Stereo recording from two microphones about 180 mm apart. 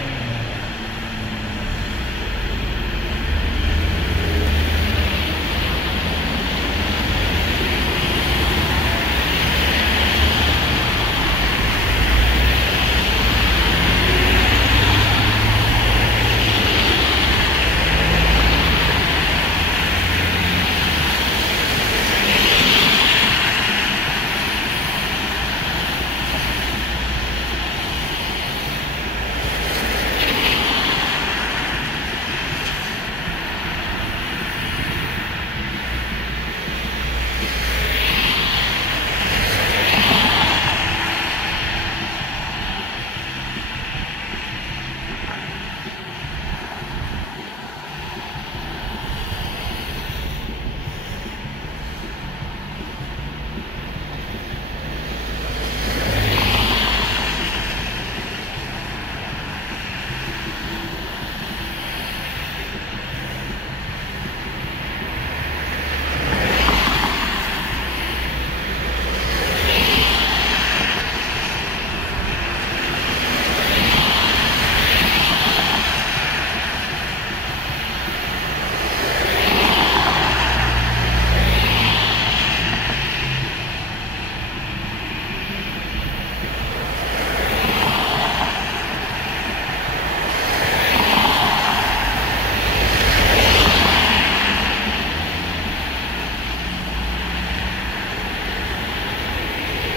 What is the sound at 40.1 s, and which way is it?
Vehicle, 30° right (ahead or behind).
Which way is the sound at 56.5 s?
30° right (ahead or behind).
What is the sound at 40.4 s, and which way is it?
Vehicle, 15° right (ahead or behind).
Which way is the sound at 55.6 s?
55° right (ahead or behind).